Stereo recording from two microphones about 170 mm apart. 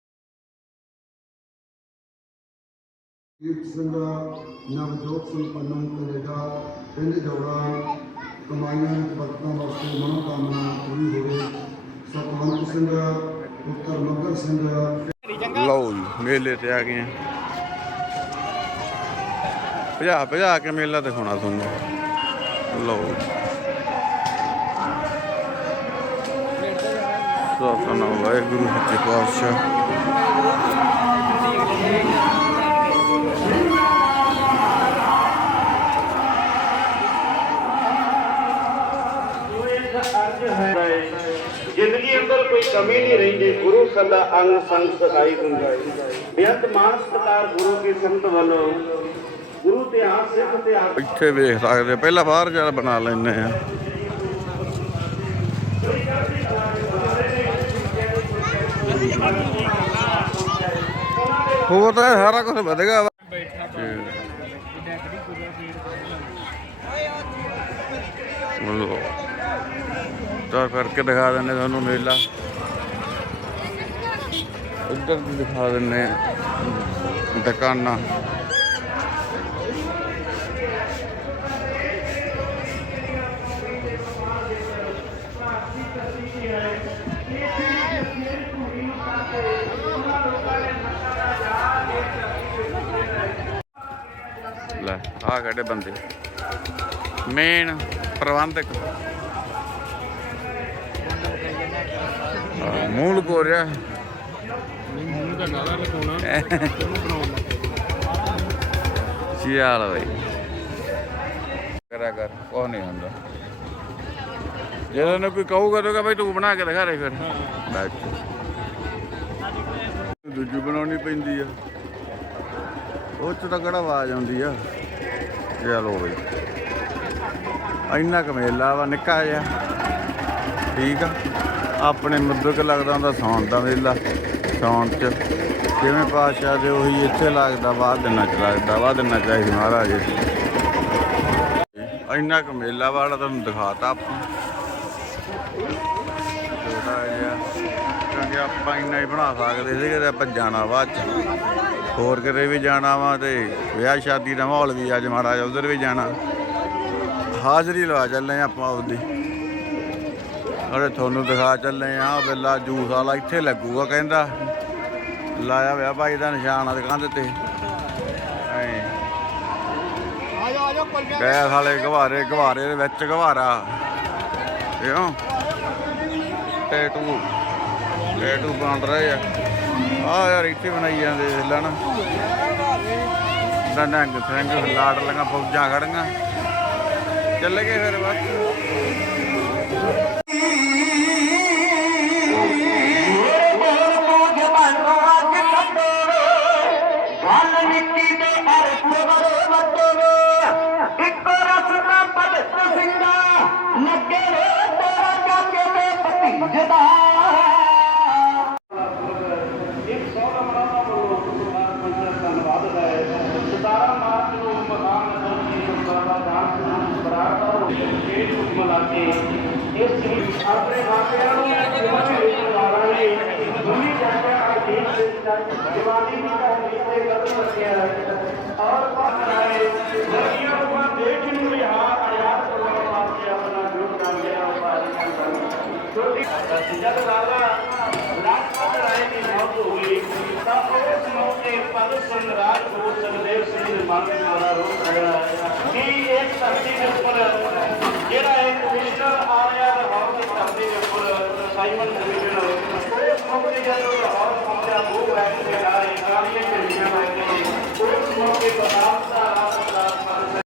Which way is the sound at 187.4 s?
5° left (ahead or behind).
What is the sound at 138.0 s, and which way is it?
Speech, 5° left (ahead or behind).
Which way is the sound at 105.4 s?
65° right (ahead or behind).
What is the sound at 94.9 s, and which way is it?
Speech, 5° right (ahead or behind).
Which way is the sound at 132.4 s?
15° left (ahead or behind).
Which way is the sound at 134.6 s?
15° left (ahead or behind).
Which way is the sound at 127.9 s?
15° left (ahead or behind).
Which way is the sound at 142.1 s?
Centre (ahead or behind).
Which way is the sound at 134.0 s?
65° left (ahead or behind).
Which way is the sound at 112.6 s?
Centre (ahead or behind).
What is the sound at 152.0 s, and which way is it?
A man's voice, 15° left (ahead or behind).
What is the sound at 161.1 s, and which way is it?
A man's voice, 15° left (ahead or behind).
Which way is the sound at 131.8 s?
5° left (ahead or behind).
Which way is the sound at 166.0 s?
5° left (ahead or behind).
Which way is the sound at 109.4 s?
5° right (ahead or behind).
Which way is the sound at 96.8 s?
70° right (ahead or behind).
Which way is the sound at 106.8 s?
70° right (ahead or behind).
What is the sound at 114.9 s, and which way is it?
Speech, 5° right (ahead or behind).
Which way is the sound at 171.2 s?
Centre (ahead or behind).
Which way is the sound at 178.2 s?
Centre (ahead or behind).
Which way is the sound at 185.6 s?
Centre (ahead or behind).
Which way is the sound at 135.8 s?
20° left (ahead or behind).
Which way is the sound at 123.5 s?
20° left (ahead or behind).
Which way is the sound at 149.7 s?
10° left (ahead or behind).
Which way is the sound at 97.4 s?
Centre (ahead or behind).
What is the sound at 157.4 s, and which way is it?
A man's voice, 5° left (ahead or behind).